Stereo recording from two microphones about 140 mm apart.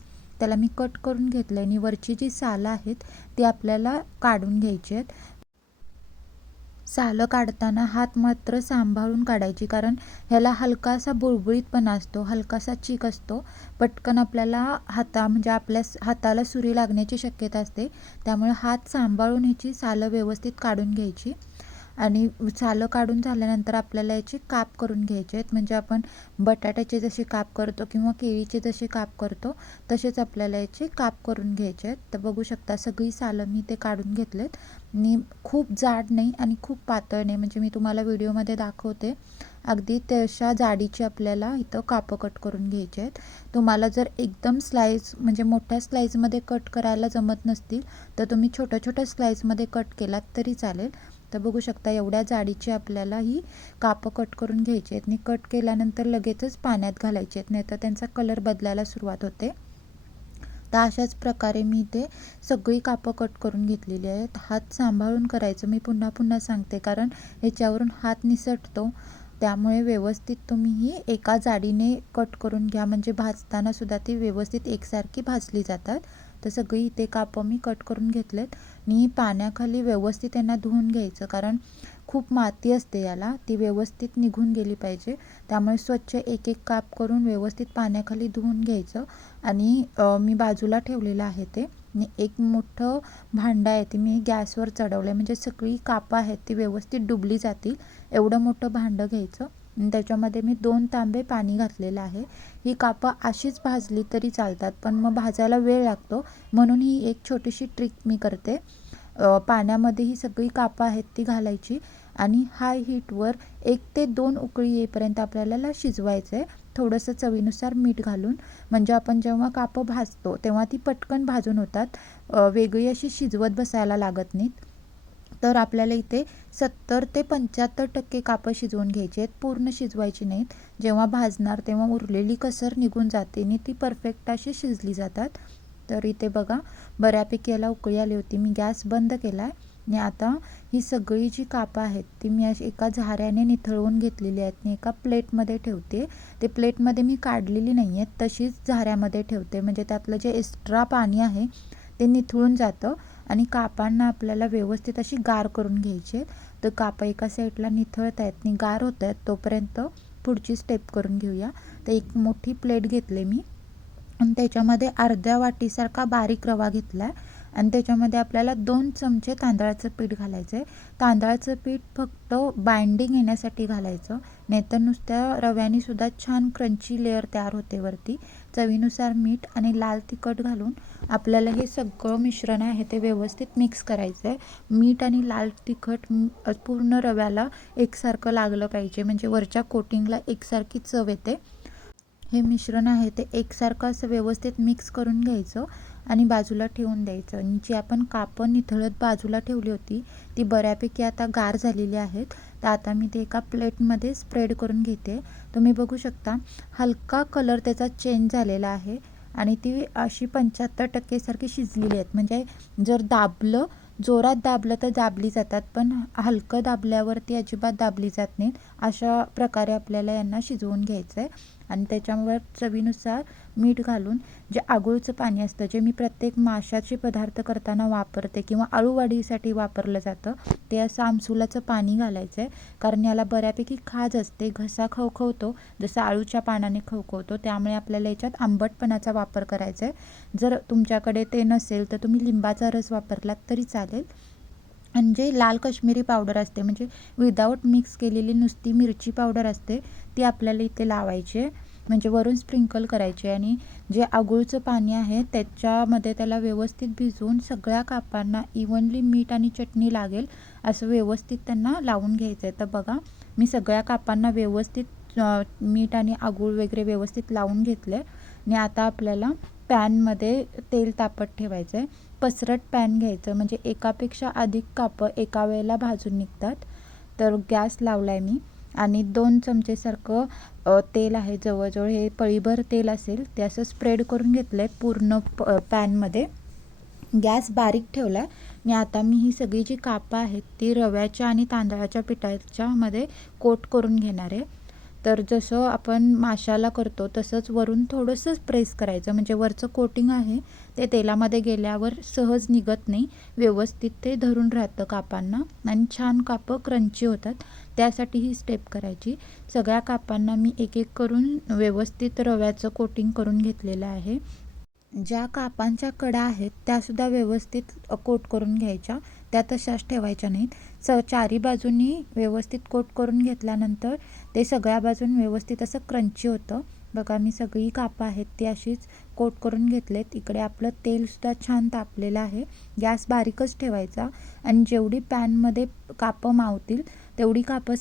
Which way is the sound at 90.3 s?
20° left (ahead or behind).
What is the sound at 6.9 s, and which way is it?
A woman's voice, 25° left (ahead or behind).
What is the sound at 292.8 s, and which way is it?
Speech, 5° left (ahead or behind).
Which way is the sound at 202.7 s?
20° left (ahead or behind).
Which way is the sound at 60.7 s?
20° left (ahead or behind).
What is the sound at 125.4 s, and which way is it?
A woman's voice, 20° left (ahead or behind).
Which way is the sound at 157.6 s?
15° left (ahead or behind).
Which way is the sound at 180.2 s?
15° left (ahead or behind).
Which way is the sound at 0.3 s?
20° left (ahead or behind).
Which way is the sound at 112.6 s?
20° left (ahead or behind).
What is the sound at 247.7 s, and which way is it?
A woman's voice, 15° left (ahead or behind).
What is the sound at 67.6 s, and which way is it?
A woman's voice, 20° left (ahead or behind).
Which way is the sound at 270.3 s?
10° left (ahead or behind).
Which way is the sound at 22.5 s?
20° left (ahead or behind).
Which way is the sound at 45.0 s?
20° left (ahead or behind).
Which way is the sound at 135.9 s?
20° left (ahead or behind).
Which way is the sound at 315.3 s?
20° left (ahead or behind).